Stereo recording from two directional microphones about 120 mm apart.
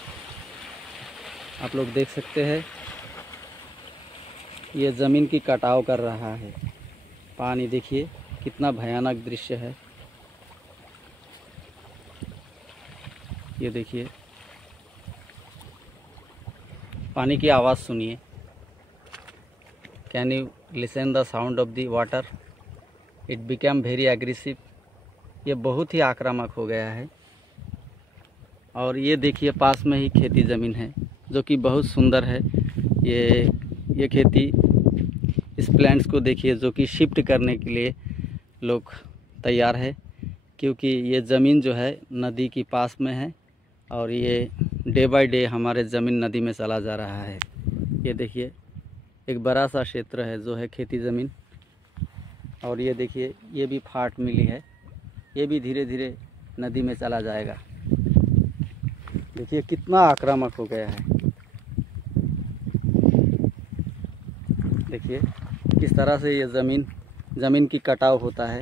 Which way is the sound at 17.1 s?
10° right (ahead or behind).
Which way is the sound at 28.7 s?
15° right (ahead or behind).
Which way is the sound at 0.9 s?
Centre (ahead or behind).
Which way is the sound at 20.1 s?
20° right (ahead or behind).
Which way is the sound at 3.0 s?
25° left (ahead or behind).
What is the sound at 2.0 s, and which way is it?
Speech, 5° right (ahead or behind).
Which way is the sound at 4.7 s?
25° right (ahead or behind).